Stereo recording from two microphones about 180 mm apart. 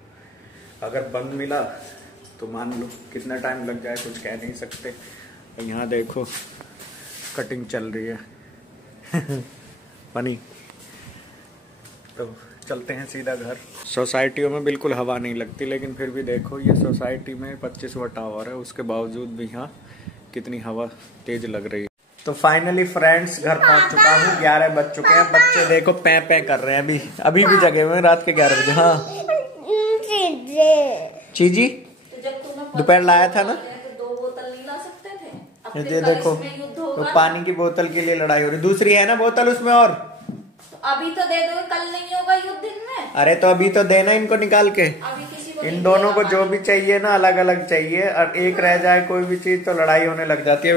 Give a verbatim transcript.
अगर बंद मिला तो मान लो कितना टाइम लग जाए कुछ कह नहीं सकते। यहाँ देखो कटिंग चल रही है फनी। तो चलते हैं सीधा घर। सोसाइटियों में बिल्कुल हवा नहीं लगती, लेकिन फिर भी देखो ये सोसाइटी में पच्चीसवां टावर है, उसके बावजूद भी यहाँ कितनी हवा तेज लग रही है। तो फाइनली फ्रेंड्स घर पहुंच चुका हूँ, ग्यारह बज चुके हैं। बच्चे देखो पै पै कर रहे हैं, अभी अभी भी जगे हुए हैं रात के ग्यारह बजे। हाँ चीजी दोपहर लाया था ना, दो बोतल नहीं ला सकते थे। ये देखो तो पानी की बोतल के लिए लड़ाई हो रही। दूसरी है ना बोतल उसमें, और अभी तो दे दो, कल नहीं होगा युद्ध दिन में। अरे तो अभी तो देना इनको निकाल के। अभी किसी को इन दोनों को जो भी चाहिए ना अलग अलग चाहिए, और एक रह जाए कोई भी चीज तो लड़ाई होने लग जाती है।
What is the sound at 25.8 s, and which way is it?
Speech, 60° left (ahead or behind).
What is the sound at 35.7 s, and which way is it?
A man's voice, 20° left (ahead or behind).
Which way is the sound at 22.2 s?
20° left (ahead or behind).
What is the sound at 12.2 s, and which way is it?
Speech, 10° left (ahead or behind).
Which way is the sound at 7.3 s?
5° left (ahead or behind).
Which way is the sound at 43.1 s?
35° left (ahead or behind).